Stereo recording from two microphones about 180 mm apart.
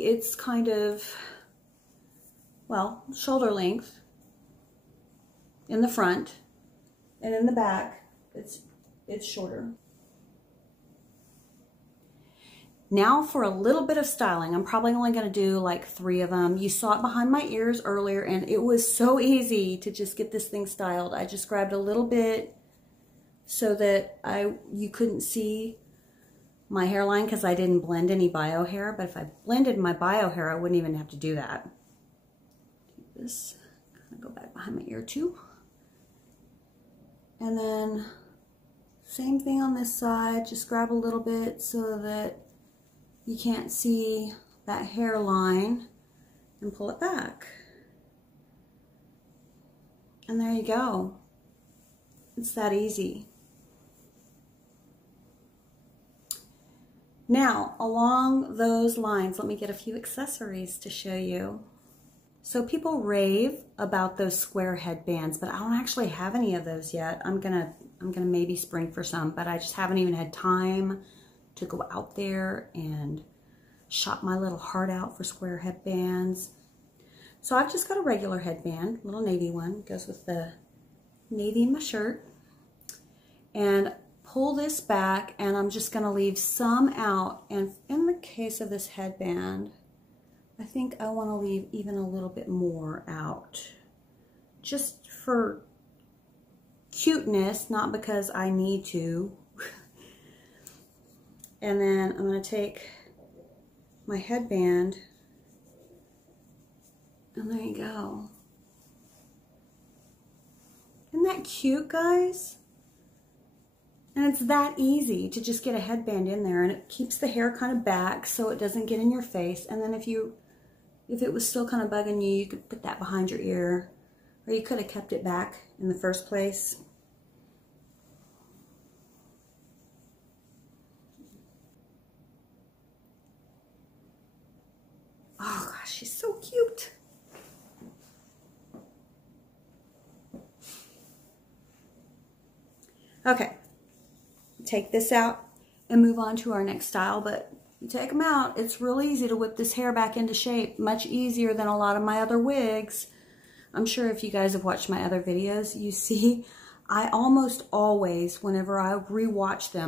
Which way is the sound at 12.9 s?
5° left (ahead or behind).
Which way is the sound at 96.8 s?
10° left (ahead or behind).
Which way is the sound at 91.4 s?
Centre (ahead or behind).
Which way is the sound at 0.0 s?
10° left (ahead or behind).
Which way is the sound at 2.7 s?
10° left (ahead or behind).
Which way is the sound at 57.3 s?
10° left (ahead or behind).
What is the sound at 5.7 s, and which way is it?
Speech, centre (ahead or behind).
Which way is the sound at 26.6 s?
Centre (ahead or behind).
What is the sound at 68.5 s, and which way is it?
Speech, 5° left (ahead or behind).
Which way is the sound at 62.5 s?
5° left (ahead or behind).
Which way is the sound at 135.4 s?
Centre (ahead or behind).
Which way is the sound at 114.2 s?
10° left (ahead or behind).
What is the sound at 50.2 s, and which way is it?
A woman's voice, 5° left (ahead or behind).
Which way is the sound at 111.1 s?
Centre (ahead or behind).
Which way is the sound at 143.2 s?
5° left (ahead or behind).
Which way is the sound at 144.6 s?
5° left (ahead or behind).